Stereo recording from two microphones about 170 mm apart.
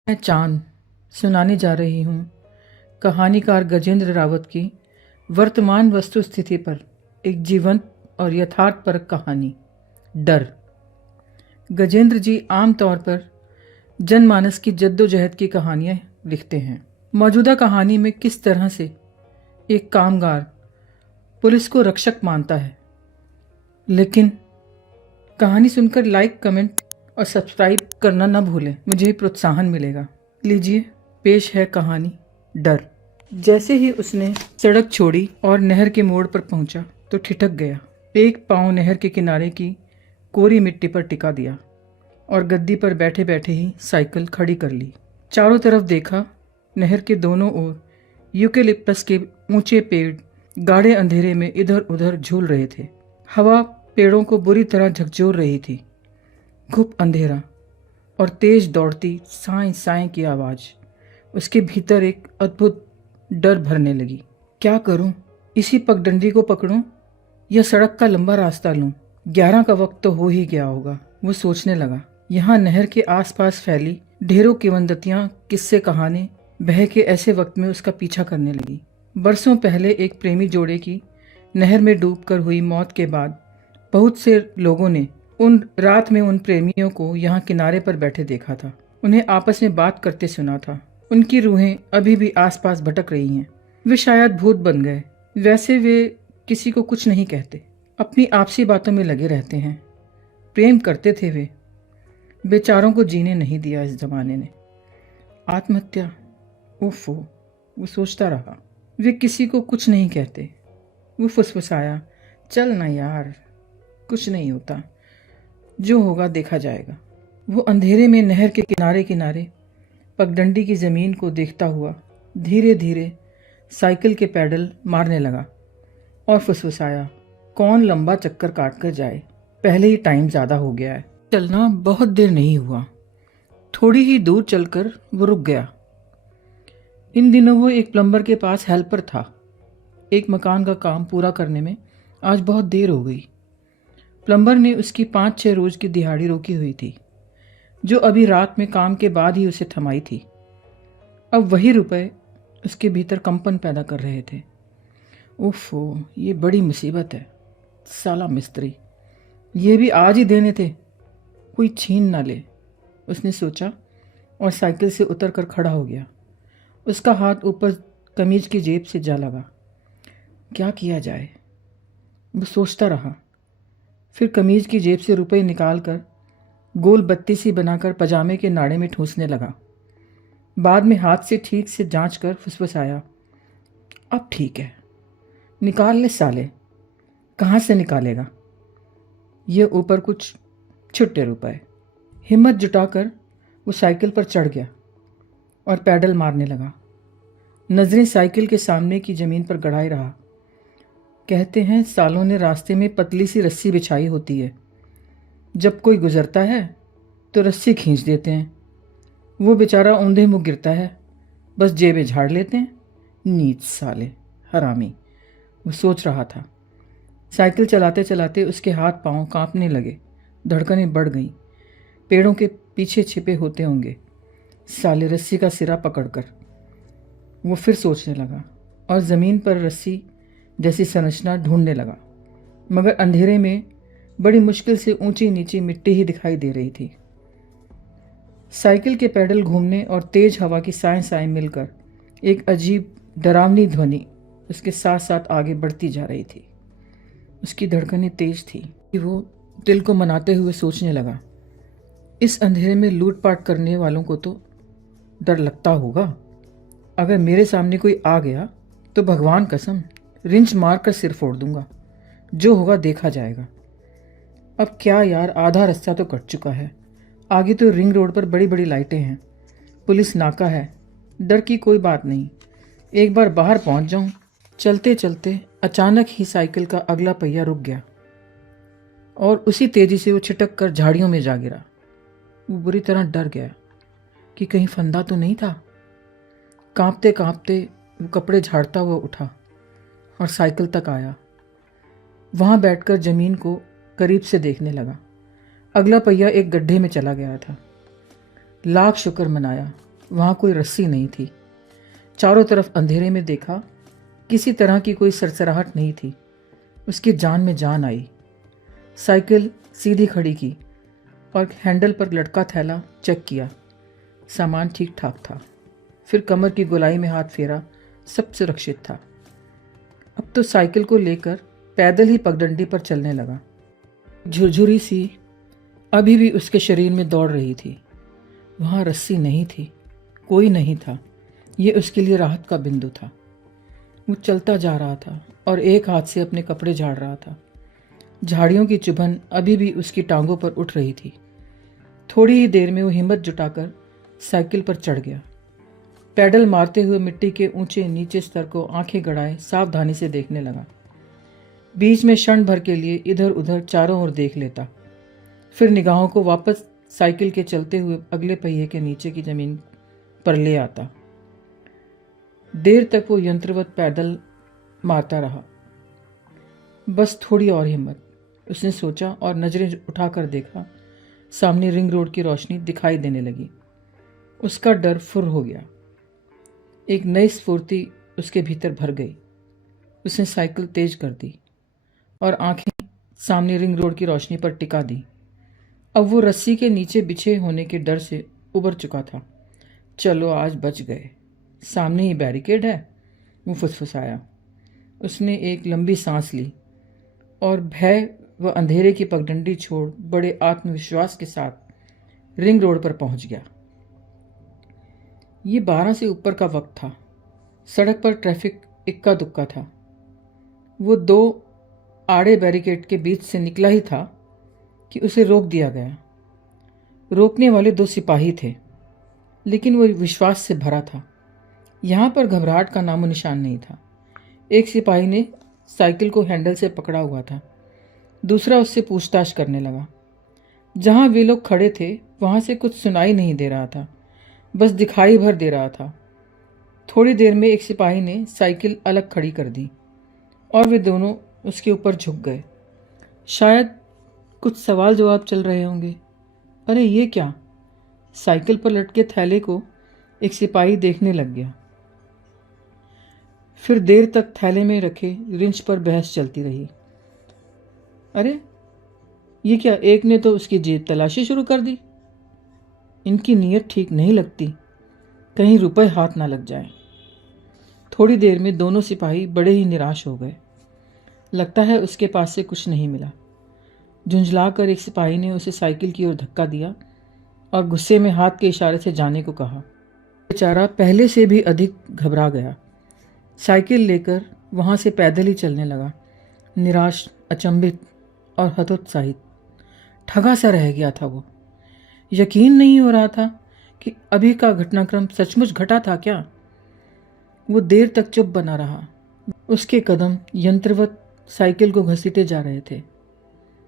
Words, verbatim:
मैं चांद सुनाने जा रही हूँ कहानीकार गजेंद्र रावत की वर्तमान वस्तु स्थिति पर एक जीवंत और यथार्थपरक कहानी, डर। गजेंद्र जी आमतौर पर जनमानस की जद्दोजहद की कहानियाँ लिखते हैं। मौजूदा कहानी में किस तरह से एक कामगार पुलिस को रक्षक मानता है, लेकिन कहानी सुनकर लाइक, कमेंट और सब्सक्राइब करना न भूलें, मुझे प्रोत्साहन मिलेगा। लीजिए, पेश है कहानी डर। जैसे ही उसने सड़क छोड़ी और नहर के मोड़ पर पहुंचा तो ठिठक गया। एक पांव नहर के किनारे की कोरी मिट्टी पर टिका दिया और गद्दी पर बैठे बैठे ही साइकिल खड़ी कर ली। चारों तरफ देखा। नहर के दोनों ओर यूकेलिप्टस के ऊंचे पेड़ गाढ़े अंधेरे में इधर उधर झूल रहे थे। हवा पेड़ों को बुरी तरह झकझोर रही थी। घुप अंधेरा और तेज दौड़ती साएं साएं की आवाज़ उसके भीतर एक अद्भुत डर भरने लगी। क्या करूं? इसी पगडंडी को पकड़ूं या सड़क का लंबा रास्ता लूं? ग्यारह का वक्त तो हो ही गया होगा, वो सोचने लगा। यहाँ नहर के आसपास फैली ढेरों किंवदंतियां, किस्से कहानी बह के ऐसे वक्त में उसका पीछा करने लगी। बरसों पहले एक प्रेमी जोड़े की नहर में डूबकर हुई मौत के बाद बहुत से लोगों ने उन रात में उन प्रेमियों को यहाँ किनारे पर बैठे देखा था। उन्हें आपस में बात करते सुना था। उनकी रूहें अभी भी आसपास भटक रही हैं। वे शायद भूत बन गए। वैसे वे किसी को कुछ नहीं कहते, अपनी आपसी बातों में लगे रहते हैं। प्रेम करते थे वे। बेचारों को जीने नहीं दिया इस जमाने ने। आत्महत्या, उफ़ो, वो सोचता रहा। वे किसी को कुछ नहीं कहते। वो फुसफुसाया, चल ना यार, कुछ नहीं होता, जो होगा देखा जाएगा। वो अंधेरे में नहर के किनारे किनारे पगडंडी की ज़मीन को देखता हुआ धीरे धीरे साइकिल के पैडल मारने लगा और फुसफुसाया, कौन लंबा चक्कर काट कर जाए, पहले ही टाइम ज़्यादा हो गया है। चलना बहुत देर नहीं हुआ। थोड़ी ही दूर चलकर वो रुक गया। इन दिनों वो एक प्लम्बर के पास हेल्पर था। एक मकान का काम पूरा करने में आज बहुत देर हो गई। प्लम्बर ने उसकी पाँच छः रोज़ की दिहाड़ी रोकी हुई थी, जो अभी रात में काम के बाद ही उसे थमाई थी। अब वही रुपए उसके भीतर कंपन पैदा कर रहे थे। उफ़ो, ये बड़ी मुसीबत है। साला मिस्त्री, ये भी आज ही देने थे, कोई छीन ना ले, उसने सोचा और साइकिल से उतर कर खड़ा हो गया। उसका हाथ ऊपर कमीज की जेब से जा लगा। क्या किया जाए, वो सोचता रहा। फिर कमीज की जेब से रुपए निकालकर गोल बत्ती सी बनाकर पजामे के नाड़े में ठूंसने लगा। बाद में हाथ से ठीक से जांच कर फुसफुसाया, अब ठीक है, निकाल ले साले। कहाँ से निकालेगा? ये ऊपर कुछ छुट्टे रुपए। हिम्मत जुटाकर वो साइकिल पर चढ़ गया और पैडल मारने लगा। नजरें साइकिल के सामने की ज़मीन पर गड़ाए रहा। कहते हैं सालों ने रास्ते में पतली सी रस्सी बिछाई होती है। जब कोई गुजरता है तो रस्सी खींच देते हैं। वो बेचारा औंधे मुँह गिरता है, बस जेबें झाड़ लेते हैं। नीच साले, हरामी, वो सोच रहा था। साइकिल चलाते चलाते उसके हाथ पांव कांपने लगे। धड़कनें बढ़ गईं। पेड़ों के पीछे छिपे होते होंगे साले, रस्सी का सिरा पकड़कर। वो फिर सोचने लगा और ज़मीन पर रस्सी जैसी संरचना ढूंढने लगा, मगर अंधेरे में बड़ी मुश्किल से ऊंची नीची मिट्टी ही दिखाई दे रही थी। साइकिल के पैडल घूमने और तेज हवा की साएं साएं मिलकर एक अजीब डरावनी ध्वनि उसके साथ साथ आगे बढ़ती जा रही थी। उसकी धड़कनें तेज थी कि वो दिल को मनाते हुए सोचने लगा, इस अंधेरे में लूटपाट करने वालों को तो डर लगता होगा। अगर मेरे सामने कोई आ गया तो भगवान कसम रिंच मार कर सिर फोड़ दूंगा, जो होगा देखा जाएगा। अब क्या यार, आधा रास्ता तो कट चुका है। आगे तो रिंग रोड पर बड़ी बड़ी लाइटें हैं। पुलिस नाका है, डर की कोई बात नहीं, एक बार बाहर पहुंच जाऊं। चलते चलते अचानक ही साइकिल का अगला पहिया रुक गया और उसी तेजी से वो छिटक कर झाड़ियों में जा गिरा। वो बुरी तरह डर गया कि कहीं फंदा तो नहीं था। कांपते कांपते वो कपड़े झाड़ता हुआ उठा और साइकिल तक आया। वहाँ बैठकर ज़मीन को करीब से देखने लगा। अगला पहिया एक गड्ढे में चला गया था। लाख शुक्र मनाया, वहाँ कोई रस्सी नहीं थी। चारों तरफ अंधेरे में देखा, किसी तरह की कोई सरसराहट नहीं थी। उसकी जान में जान आई। साइकिल सीधी खड़ी की और हैंडल पर लटका थैला चेक किया। सामान ठीक ठाक था। फिर कमर की गोलाई में हाथ फेरा, सब सुरक्षित था। अब तो साइकिल को लेकर पैदल ही पगडंडी पर चलने लगा। झुरझुरी सी अभी भी उसके शरीर में दौड़ रही थी। वहाँ रस्सी नहीं थी, कोई नहीं था। ये उसके लिए राहत का बिंदु था। वो चलता जा रहा था और एक हाथ से अपने कपड़े झाड़ रहा था। झाड़ियों की चुभन अभी भी उसकी टांगों पर उठ रही थी। थोड़ी ही देर में वो हिम्मत जुटाकर साइकिल पर चढ़ गया। पैडल मारते हुए मिट्टी के ऊंचे नीचे स्तर को आंखें गड़ाए सावधानी से देखने लगा। बीच में क्षण भर के लिए इधर उधर चारों ओर देख लेता, फिर निगाहों को वापस साइकिल के चलते हुए अगले पहिए के नीचे की जमीन पर ले आता। देर तक वो यंत्रवत पैदल मारता रहा। बस थोड़ी और हिम्मत, उसने सोचा और नजरें उठाकर देखा। सामने रिंग रोड की रोशनी दिखाई देने लगी। उसका डर फुर हो गया। एक नई स्फूर्ति उसके भीतर भर गई। उसने साइकिल तेज कर दी और आंखें सामने रिंग रोड की रोशनी पर टिका दी। अब वो रस्सी के नीचे बिछे होने के डर से उबर चुका था। चलो आज बच गए, सामने ही बैरिकेड है, वो फुसफुसाया। उसने एक लंबी सांस ली और भय व अंधेरे की पगडंडी छोड़ बड़े आत्मविश्वास के साथ रिंग रोड पर पहुंच गया। ये बारह से ऊपर का वक्त था। सड़क पर ट्रैफिक इक्का दुक्का था। वो दो आड़े बैरिकेड के बीच से निकला ही था कि उसे रोक दिया गया। रोकने वाले दो सिपाही थे, लेकिन वो विश्वास से भरा था। यहाँ पर घबराहट का नामो निशान नहीं था। एक सिपाही ने साइकिल को हैंडल से पकड़ा हुआ था, दूसरा उससे पूछताछ करने लगा। जहाँ वे लोग खड़े थे वहाँ से कुछ सुनाई नहीं दे रहा था, बस दिखाई भर दे रहा था। थोड़ी देर में एक सिपाही ने साइकिल अलग खड़ी कर दी और वे दोनों उसके ऊपर झुक गए। शायद कुछ सवाल जवाब चल रहे होंगे। अरे ये क्या? साइकिल पर लटके थैले को एक सिपाही देखने लग गया। फिर देर तक थैले में रखे रिंच पर बहस चलती रही। अरे ये क्या? एक ने तो उसकी जेब तलाशी शुरू कर दी। इनकी नीयत ठीक नहीं लगती, कहीं रुपए हाथ ना लग जाए। थोड़ी देर में दोनों सिपाही बड़े ही निराश हो गए। लगता है उसके पास से कुछ नहीं मिला। झुंझलाकर एक सिपाही ने उसे साइकिल की ओर धक्का दिया और गुस्से में हाथ के इशारे से जाने को कहा। बेचारा पहले से भी अधिक घबरा गया। साइकिल लेकर वहाँ से पैदल ही चलने लगा, निराश, अचंभित और हतोत्साहित। ठगा सा रह गया था वो। यकीन नहीं हो रहा था कि अभी का घटनाक्रम सचमुच घटा था क्या। वो देर तक चुप बना रहा। उसके कदम यंत्रवत साइकिल को घसीटे जा रहे थे।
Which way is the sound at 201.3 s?
55° right (ahead or behind).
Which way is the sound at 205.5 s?
50° right (ahead or behind).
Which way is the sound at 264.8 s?
55° right (ahead or behind).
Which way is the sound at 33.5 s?
20° right (ahead or behind).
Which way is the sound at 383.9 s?
45° right (ahead or behind).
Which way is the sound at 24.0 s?
55° right (ahead or behind).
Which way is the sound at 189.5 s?
55° right (ahead or behind).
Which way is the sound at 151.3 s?
55° right (ahead or behind).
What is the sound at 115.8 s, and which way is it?
Speech, 70° right (ahead or behind).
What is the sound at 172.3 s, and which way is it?
Speech, 50° right (ahead or behind).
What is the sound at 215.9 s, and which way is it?
Speech, 50° right (ahead or behind).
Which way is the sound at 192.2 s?
50° right (ahead or behind).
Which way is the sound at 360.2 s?
50° right (ahead or behind).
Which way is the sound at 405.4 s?
55° right (ahead or behind).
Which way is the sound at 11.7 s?
55° right (ahead or behind).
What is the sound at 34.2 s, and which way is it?
Speech, 40° right (ahead or behind).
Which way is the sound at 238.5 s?
60° right (ahead or behind).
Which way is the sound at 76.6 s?
85° right.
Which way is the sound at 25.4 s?
65° right (ahead or behind).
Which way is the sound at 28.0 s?
50° right (ahead or behind).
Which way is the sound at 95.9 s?
80° right.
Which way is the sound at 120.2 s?
65° right (ahead or behind).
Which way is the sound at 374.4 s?
50° right (ahead or behind).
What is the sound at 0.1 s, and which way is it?
Speech, 55° right (ahead or behind).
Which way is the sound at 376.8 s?
55° right (ahead or behind).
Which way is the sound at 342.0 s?
50° right (ahead or behind).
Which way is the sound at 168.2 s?
50° right (ahead or behind).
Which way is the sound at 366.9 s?
50° right (ahead or behind).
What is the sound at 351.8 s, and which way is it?
Speech, 50° right (ahead or behind).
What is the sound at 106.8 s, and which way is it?
Speech, 65° right (ahead or behind).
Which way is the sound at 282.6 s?
55° right (ahead or behind).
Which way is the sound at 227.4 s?
55° right (ahead or behind).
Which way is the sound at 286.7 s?
55° right (ahead or behind).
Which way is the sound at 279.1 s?
50° right (ahead or behind).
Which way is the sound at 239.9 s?
55° right (ahead or behind).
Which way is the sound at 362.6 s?
50° right (ahead or behind).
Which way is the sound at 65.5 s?
75° right (ahead or behind).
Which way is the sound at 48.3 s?
80° right.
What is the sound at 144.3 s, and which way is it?
Speech, 55° right (ahead or behind).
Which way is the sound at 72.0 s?
75° right (ahead or behind).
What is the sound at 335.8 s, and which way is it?
Speech, 55° right (ahead or behind).